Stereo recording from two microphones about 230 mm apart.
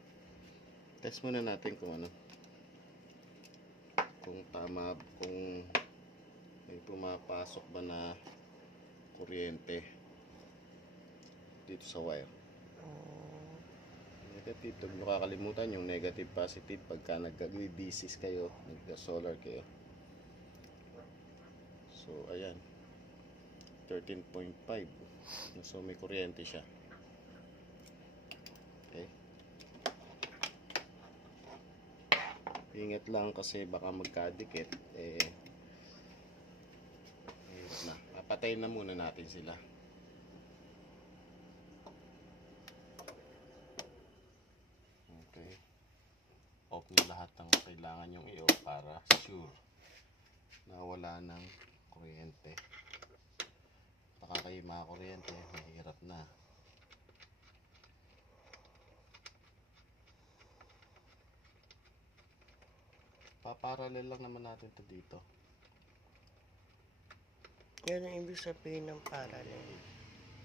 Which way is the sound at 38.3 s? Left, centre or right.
Left.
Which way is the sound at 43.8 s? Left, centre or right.
Centre.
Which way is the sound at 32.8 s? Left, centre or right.
Left.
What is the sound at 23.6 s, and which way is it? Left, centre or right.
Speech, centre.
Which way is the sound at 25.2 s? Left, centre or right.
Centre.